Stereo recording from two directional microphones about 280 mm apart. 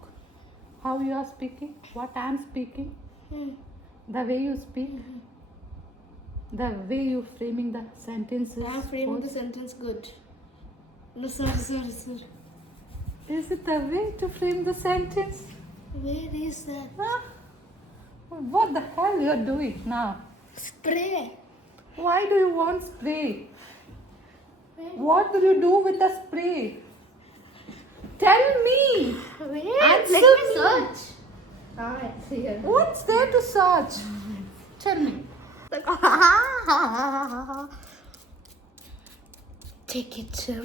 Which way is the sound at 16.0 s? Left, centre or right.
Left.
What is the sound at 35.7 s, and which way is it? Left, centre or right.
Laughter, centre.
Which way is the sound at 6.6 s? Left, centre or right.
Centre.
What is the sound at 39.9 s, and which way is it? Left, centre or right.
Laughter, centre.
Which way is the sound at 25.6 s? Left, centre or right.
Centre.